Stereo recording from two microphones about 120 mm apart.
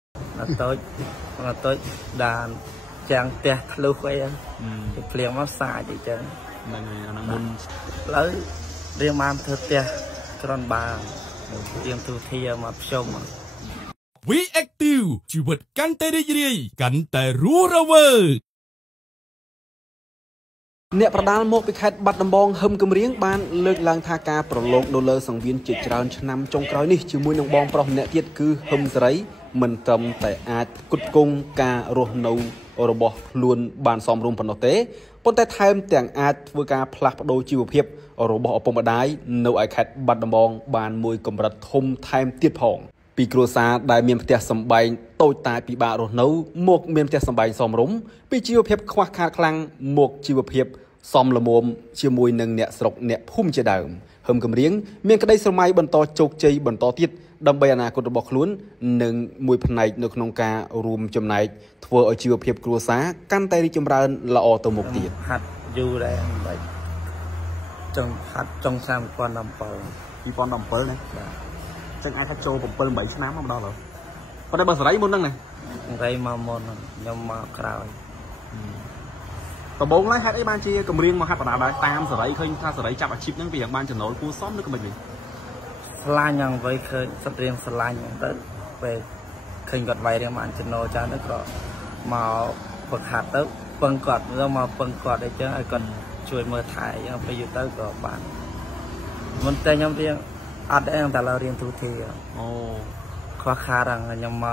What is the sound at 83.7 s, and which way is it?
Speech, 10° left (ahead or behind).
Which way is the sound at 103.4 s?
15° right (ahead or behind).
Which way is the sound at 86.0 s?
15° right (ahead or behind).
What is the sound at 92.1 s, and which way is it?
Speech, 10° right (ahead or behind).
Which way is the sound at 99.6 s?
15° right (ahead or behind).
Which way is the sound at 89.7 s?
20° right (ahead or behind).